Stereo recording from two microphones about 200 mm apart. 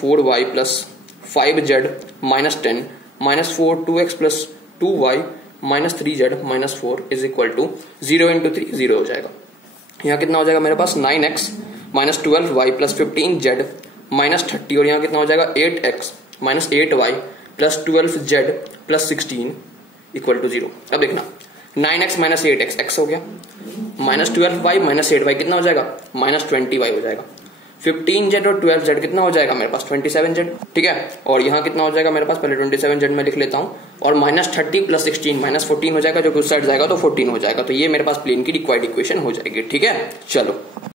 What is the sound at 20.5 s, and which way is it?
Speech, 65° left (ahead or behind).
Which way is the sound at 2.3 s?
55° left (ahead or behind).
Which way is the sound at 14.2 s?
60° left (ahead or behind).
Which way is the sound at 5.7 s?
65° left (ahead or behind).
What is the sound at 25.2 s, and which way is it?
Speech, 30° left (ahead or behind).